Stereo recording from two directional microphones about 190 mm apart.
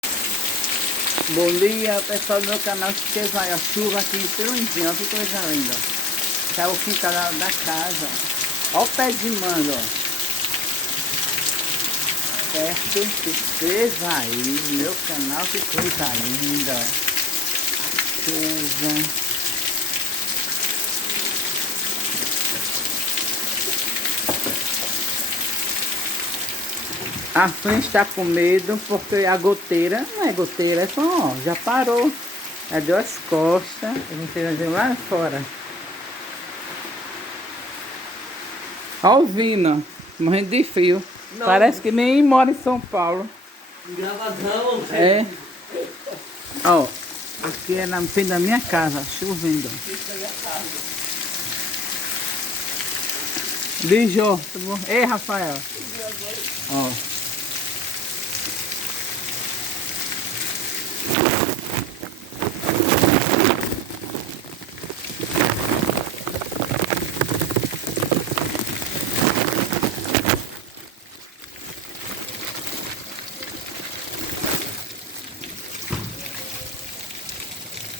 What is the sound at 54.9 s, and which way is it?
Speech, 5° right (ahead or behind).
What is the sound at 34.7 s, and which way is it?
Speech, centre (ahead or behind).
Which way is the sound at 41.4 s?
5° right (ahead or behind).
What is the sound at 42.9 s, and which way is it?
Speech, 15° right (ahead or behind).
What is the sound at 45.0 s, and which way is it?
Speech, 30° right (ahead or behind).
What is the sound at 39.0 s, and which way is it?
Speech, 25° right (ahead or behind).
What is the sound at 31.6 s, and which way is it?
Speech, 5° right (ahead or behind).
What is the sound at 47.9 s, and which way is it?
Speech, 5° right (ahead or behind).